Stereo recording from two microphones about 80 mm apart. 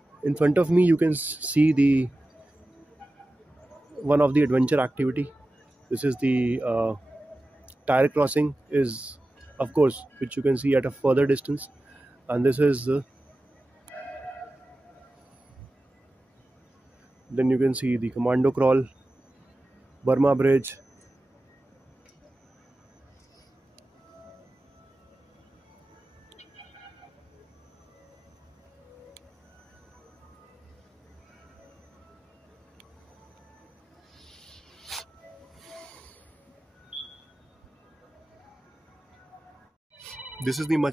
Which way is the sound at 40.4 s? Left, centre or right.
Centre.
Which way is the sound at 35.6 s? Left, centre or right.
Centre.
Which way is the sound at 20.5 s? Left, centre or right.
Right.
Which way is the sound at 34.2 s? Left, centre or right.
Centre.